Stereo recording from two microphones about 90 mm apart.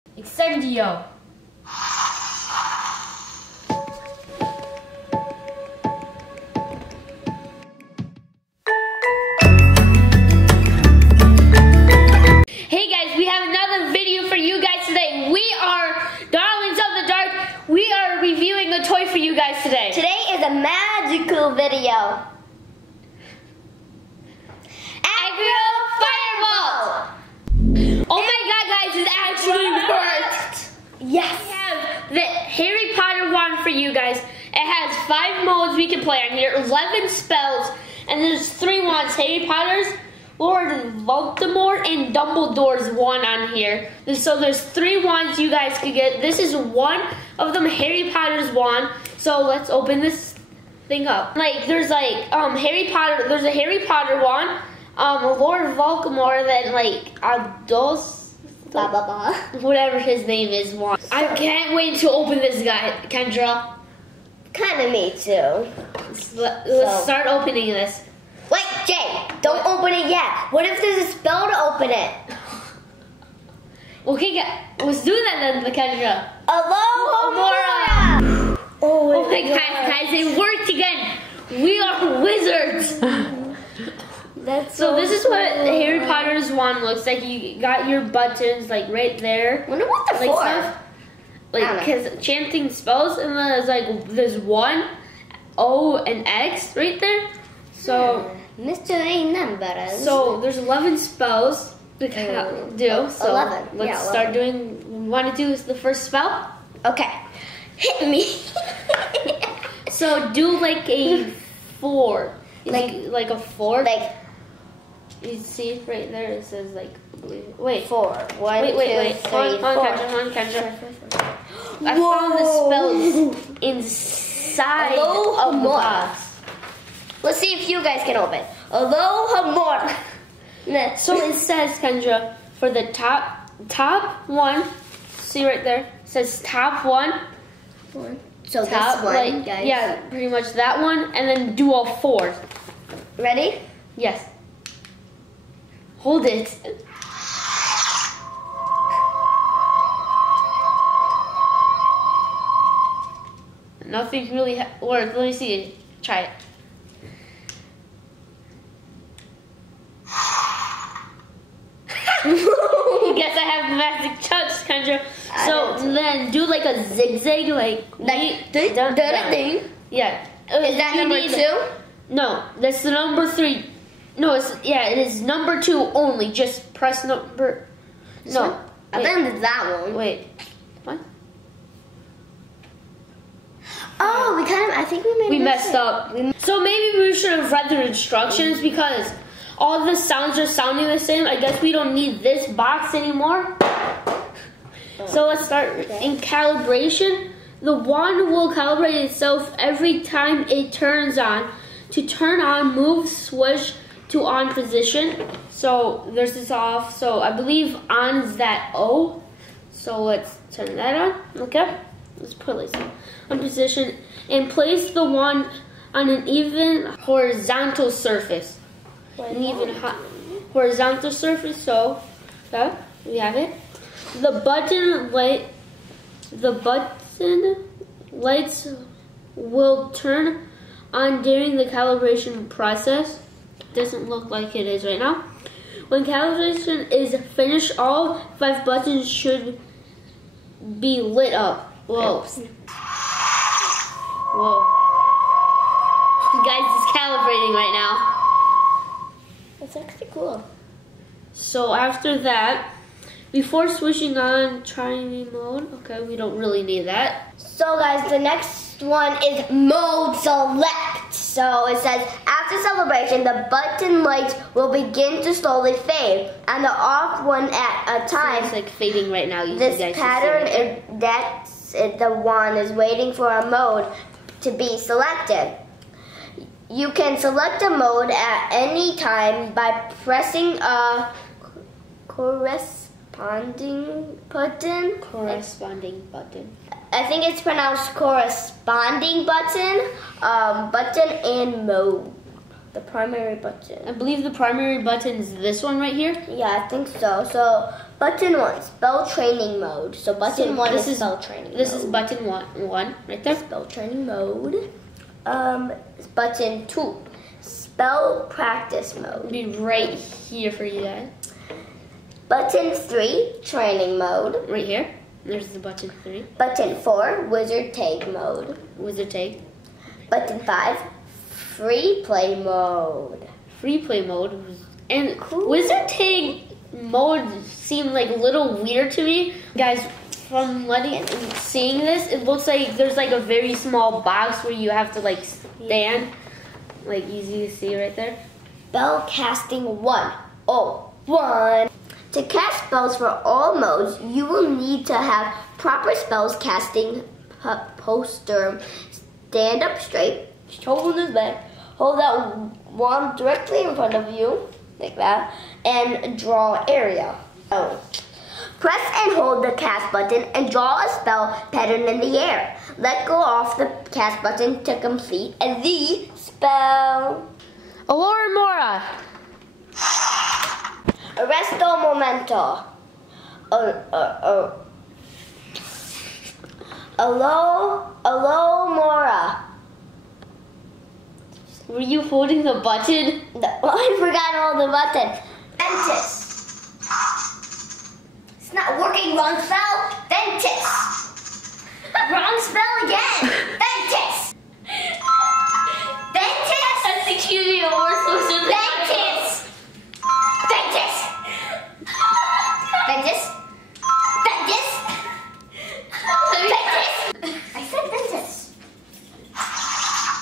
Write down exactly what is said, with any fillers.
Incendio! Hey guys, we have another video for you guys today. We are Darlings of the Dark. We are reviewing a toy for you guys today. Today is a magical video. Oh my god, guys, it actually worked! Yes! We have the Harry Potter wand for you guys. It has five modes we can play on here, eleven spells, and there's three wands. Harry Potter's, Lord Voldemort, and Dumbledore's wand on here. So there's three wands you guys could get. This is one of them, Harry Potter's wand. So let's open this thing up. Like, there's like, um, Harry Potter, there's a Harry Potter wand. Um, Lord Voldemort, then like Abdos, blah blah blah, whatever his name is. One. I can't wait to open this guy, Kendra. Kind of me too. Let's, let's so. start opening this. Wait, Jay, don't what? open it yet. What if there's a spell to open it? Okay, let's do that then, Kendra. Aloha! Oh, oh my God, guys, it worked again. We are wizards. That's so, so this is what Harry Potter's wand looks like. You got your buttons like right there. I wonder what they're like for. Stuff, like because chanting spells, and then there's like there's one O and X right there. So yeah. mystery numbers. So there's eleven spells to mm. do. So eleven. Let's yeah, start eleven. doing. Want to do the first spell? Okay. Hit me. So do like a four. Like like a four. Like. You see right there, it says like, wait. Four. One, wait, wait, two, wait. Three, on, on, four. Kendra, on, Kendra. I Whoa. found the spells inside Aloha of the box. Let's see if you guys can open. Aloha more. So it says, Kendra, for the top, top one, see right there, it says top one. One. So top, this one, like, guys. Yeah, pretty much that one, and then do all four. Ready? Yes. Hold it. Nothing really ha worked. Let me see it. Try it. I guess I have magic touch, Kendra. So then do like a zigzag, like like ding, dun, dun, ding. Yeah. Is that you number need, two? No, that's the number three. No, it's yeah, it is number two only. Just press number. This no, one? I think it's that one. Wait, what? Oh, we kind of. I think we made. We messed up. We, so maybe we should have read the instructions because all the sounds are sounding the same. I guess we don't need this box anymore. Oh. So let's start okay. in calibration. The wand will calibrate itself every time it turns on. To turn on, move, switch to on position. So there's this off. So I believe on is that O. So let's turn that on. Okay. Let's put it on position and place the wand on an even horizontal surface. and even horizontal surface. So that we have it. The button light, the button lights will turn on during the calibration process. Doesn't look like it is right now. When calibration is finished, all five buttons should be lit up. Whoa. Whoa. Guys, it's calibrating right now. That's actually cool. So after that, before switching on try-me mode, okay, we don't really need that. So guys, the next one is mode select. So it says, after celebration, the button lights will begin to slowly fade, and the off one at a time. So it's like fading right now. You this pattern, is, that's it, the one is waiting for a mode to be selected. You can select a mode at any time by pressing a corresponding button. Corresponding button. I think it's pronounced corresponding button, um, button and mode. The primary button. I believe the primary button is this one right here. Yeah, I think so. So button one, spell training mode. So button so one is, is spell training. This mode. is button one, one right there. Spell training mode. Um, button two, spell practice mode. It'll be right here for you guys. Button three, training mode. Right here. There's the button three. Button four, wizard tag mode. Wizard tag. Button five, free play mode. Free play mode. And cool. Wizard tag mode seemed like a little weird to me. Guys, from letting seeing this, it looks like there's like a very small box where you have to like stand. Like easy to see right there. Spell casting one. Oh, one. To cast spells for all modes, you will need to have proper spells casting posture. Stand up straight, shoulders back, hold that wand directly in front of you, like that, and draw area. Oh. Press and hold the cast button and draw a spell pattern in the air. Let go off the cast button to complete the spell. Allura Mora. Arresto Momento. Uh, uh, uh. Allo, Allo Mora. Were you holding the button? No, I forgot to hold the button. Ventus. It's not working. Wrong spell. Ventus. Wrong spell again. Ventus. Ventus. That's extremely worse. Ventus. Ventus. Ventus. Ventus. Ventus. I said Ventus.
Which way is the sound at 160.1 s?
25° left (ahead or behind).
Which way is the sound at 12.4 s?
15° left (ahead or behind).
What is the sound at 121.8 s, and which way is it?
A child's voice, 5° left (ahead or behind).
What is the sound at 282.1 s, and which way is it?
A woman's voice, 15° right (ahead or behind).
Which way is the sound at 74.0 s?
10° left (ahead or behind).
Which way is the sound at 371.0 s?
5° right (ahead or behind).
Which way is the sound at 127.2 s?
10° right (ahead or behind).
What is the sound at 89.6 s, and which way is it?
Speech, 5° right (ahead or behind).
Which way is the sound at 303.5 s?
10° right (ahead or behind).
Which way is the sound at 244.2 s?
15° left (ahead or behind).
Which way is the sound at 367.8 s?
40° left (ahead or behind).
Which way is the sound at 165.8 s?
15° left (ahead or behind).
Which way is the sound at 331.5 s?
15° left (ahead or behind).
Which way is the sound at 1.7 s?
15° left (ahead or behind).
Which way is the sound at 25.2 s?
10° left (ahead or behind).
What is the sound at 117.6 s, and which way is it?
A child's voice, 10° left (ahead or behind).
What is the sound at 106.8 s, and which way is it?
A woman's voice, 5° right (ahead or behind).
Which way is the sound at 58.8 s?
Centre (ahead or behind).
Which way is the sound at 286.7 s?
10° right (ahead or behind).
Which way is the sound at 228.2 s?
15° left (ahead or behind).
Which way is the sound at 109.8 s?
10° left (ahead or behind).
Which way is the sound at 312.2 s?
10° right (ahead or behind).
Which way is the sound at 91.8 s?
15° left (ahead or behind).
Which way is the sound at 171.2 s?
Centre (ahead or behind).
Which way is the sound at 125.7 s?
20° left (ahead or behind).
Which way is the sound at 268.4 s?
15° left (ahead or behind).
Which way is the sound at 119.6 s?
10° left (ahead or behind).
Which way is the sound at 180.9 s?
15° left (ahead or behind).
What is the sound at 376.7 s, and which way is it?
A woman's voice, centre (ahead or behind).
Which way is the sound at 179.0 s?
5° right (ahead or behind).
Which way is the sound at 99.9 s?
20° left (ahead or behind).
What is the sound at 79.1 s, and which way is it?
A woman's voice, 15° left (ahead or behind).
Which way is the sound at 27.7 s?
10° left (ahead or behind).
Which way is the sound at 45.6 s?
15° left (ahead or behind).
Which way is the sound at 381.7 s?
15° left (ahead or behind).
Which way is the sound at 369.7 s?
10° left (ahead or behind).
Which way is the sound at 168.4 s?
10° right (ahead or behind).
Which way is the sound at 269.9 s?
15° right (ahead or behind).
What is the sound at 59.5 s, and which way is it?
A woman's voice, 15° left (ahead or behind).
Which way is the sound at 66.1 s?
15° left (ahead or behind).